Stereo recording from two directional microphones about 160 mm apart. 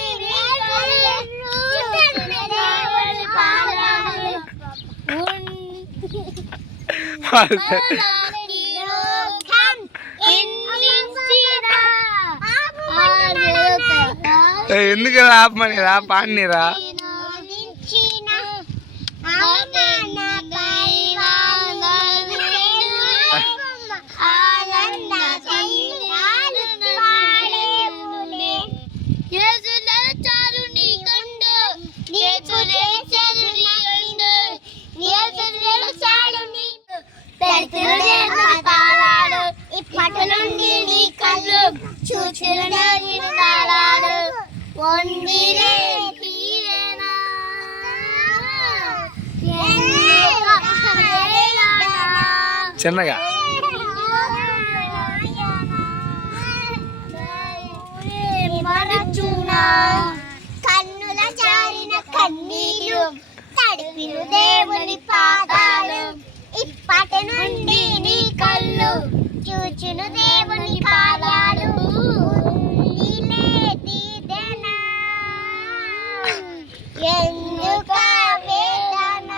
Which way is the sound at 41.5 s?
5° right (ahead or behind).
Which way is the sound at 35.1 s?
25° right (ahead or behind).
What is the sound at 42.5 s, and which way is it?
Child singing, 35° right (ahead or behind).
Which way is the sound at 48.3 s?
25° right (ahead or behind).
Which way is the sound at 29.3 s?
90° right.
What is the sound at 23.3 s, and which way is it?
Children playing, 5° left (ahead or behind).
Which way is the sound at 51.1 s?
10° right (ahead or behind).